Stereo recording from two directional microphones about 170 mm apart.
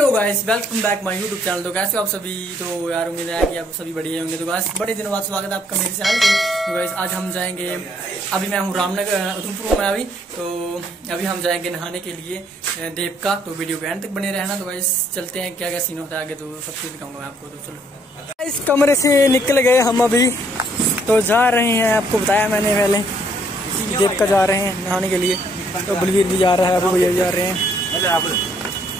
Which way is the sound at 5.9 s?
Centre (ahead or behind).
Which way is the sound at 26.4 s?
25° left (ahead or behind).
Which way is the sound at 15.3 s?
5° left (ahead or behind).